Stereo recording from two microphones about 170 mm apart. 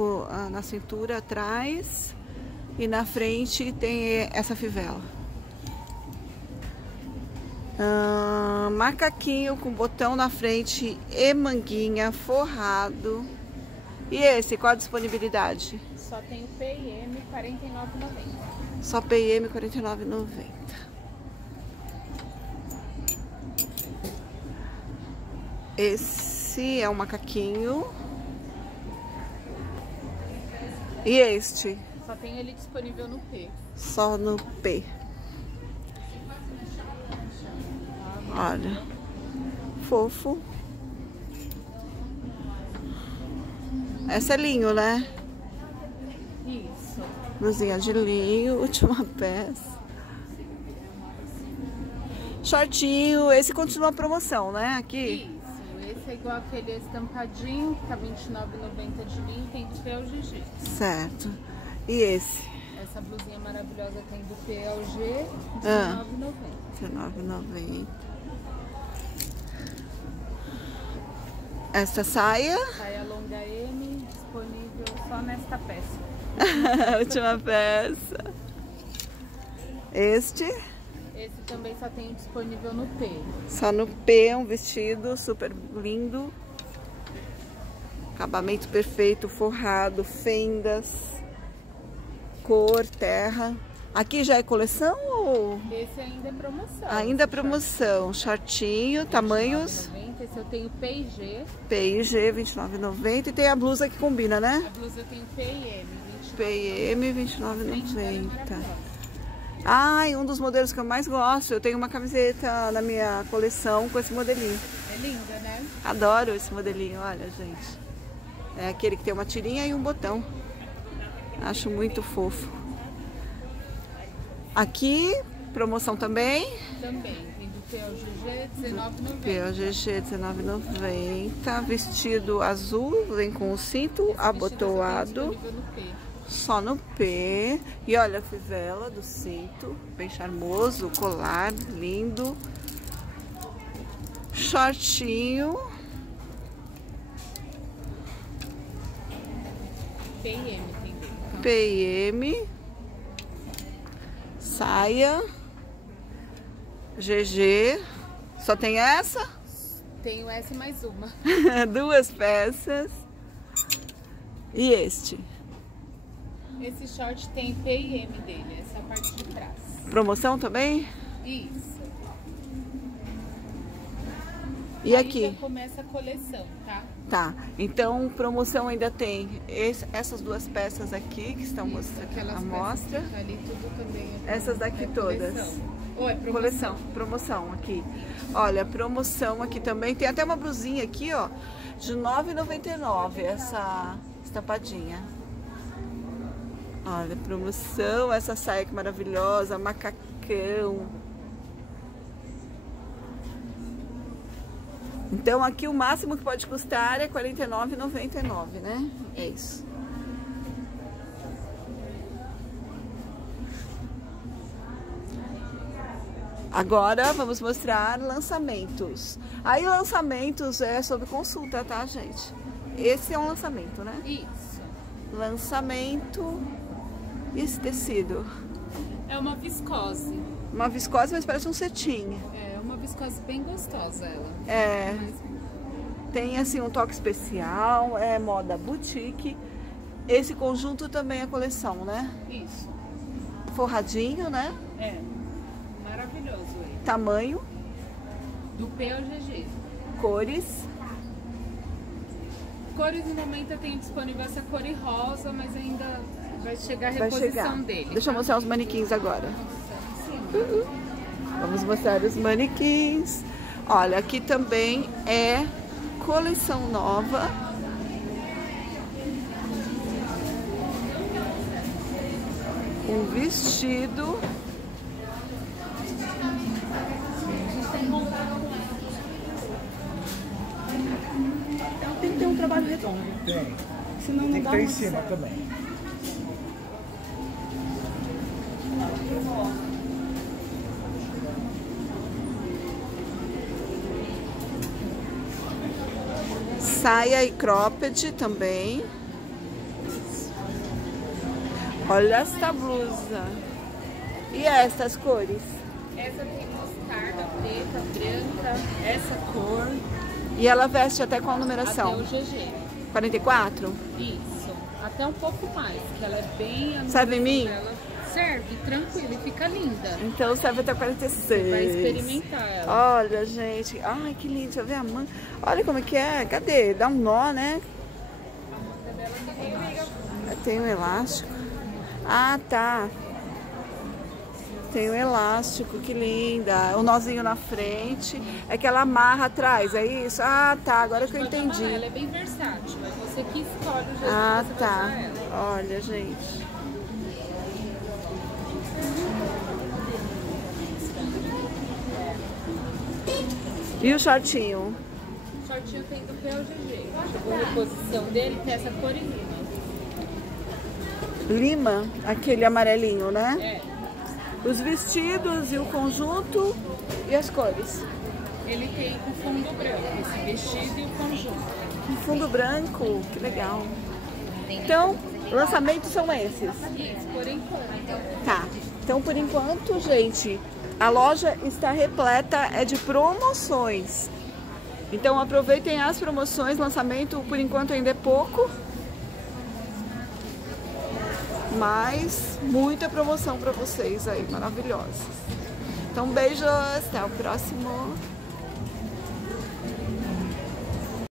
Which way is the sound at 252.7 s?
50° right (ahead or behind).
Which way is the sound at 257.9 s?
10° right (ahead or behind).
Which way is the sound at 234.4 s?
5° left (ahead or behind).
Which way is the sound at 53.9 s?
15° left (ahead or behind).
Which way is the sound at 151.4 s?
5° left (ahead or behind).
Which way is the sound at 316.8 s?
15° left (ahead or behind).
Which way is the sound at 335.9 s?
35° left (ahead or behind).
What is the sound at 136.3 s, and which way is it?
A woman's voice, 10° left (ahead or behind).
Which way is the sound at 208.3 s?
25° left (ahead or behind).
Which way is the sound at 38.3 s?
Centre (ahead or behind).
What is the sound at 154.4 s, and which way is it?
A woman's voice, 30° left (ahead or behind).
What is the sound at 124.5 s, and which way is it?
Speech, 25° left (ahead or behind).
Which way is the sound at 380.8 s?
5° left (ahead or behind).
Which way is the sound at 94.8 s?
15° left (ahead or behind).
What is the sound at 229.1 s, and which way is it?
A woman's voice, 40° left (ahead or behind).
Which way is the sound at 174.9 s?
25° left (ahead or behind).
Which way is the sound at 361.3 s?
15° left (ahead or behind).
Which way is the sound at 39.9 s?
15° left (ahead or behind).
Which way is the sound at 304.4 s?
Centre (ahead or behind).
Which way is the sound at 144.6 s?
5° right (ahead or behind).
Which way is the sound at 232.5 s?
50° left (ahead or behind).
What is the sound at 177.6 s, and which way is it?
A woman's voice, 5° left (ahead or behind).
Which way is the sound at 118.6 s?
Centre (ahead or behind).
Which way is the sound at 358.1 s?
35° right (ahead or behind).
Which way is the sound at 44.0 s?
Centre (ahead or behind).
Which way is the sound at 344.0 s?
20° left (ahead or behind).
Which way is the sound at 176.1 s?
40° left (ahead or behind).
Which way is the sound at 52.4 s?
35° left (ahead or behind).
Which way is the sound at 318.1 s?
65° right (ahead or behind).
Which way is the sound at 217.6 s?
15° left (ahead or behind).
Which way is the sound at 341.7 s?
35° right (ahead or behind).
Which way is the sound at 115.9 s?
Centre (ahead or behind).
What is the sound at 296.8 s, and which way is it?
A woman's voice, 5° left (ahead or behind).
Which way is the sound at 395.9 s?
Centre (ahead or behind).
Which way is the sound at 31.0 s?
5° left (ahead or behind).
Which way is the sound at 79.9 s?
20° left (ahead or behind).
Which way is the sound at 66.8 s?
15° left (ahead or behind).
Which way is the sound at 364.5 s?
10° left (ahead or behind).